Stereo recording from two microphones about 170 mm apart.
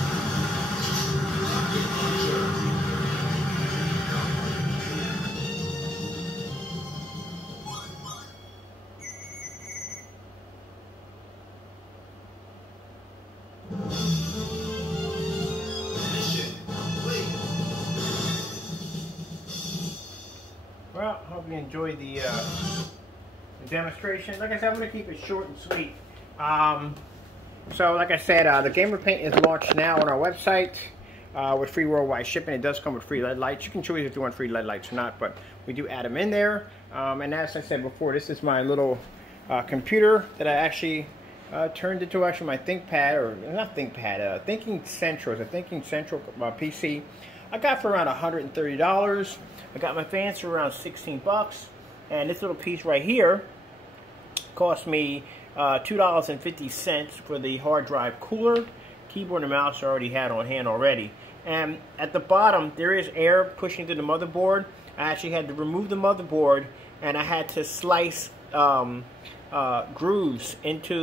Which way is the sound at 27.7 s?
10° right (ahead or behind).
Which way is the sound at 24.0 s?
5° left (ahead or behind).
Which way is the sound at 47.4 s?
Centre (ahead or behind).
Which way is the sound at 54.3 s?
10° right (ahead or behind).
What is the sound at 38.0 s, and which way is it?
Speech, 55° left (ahead or behind).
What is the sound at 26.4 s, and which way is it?
Speech, centre (ahead or behind).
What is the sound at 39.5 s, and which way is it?
Speech, centre (ahead or behind).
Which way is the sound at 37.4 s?
25° left (ahead or behind).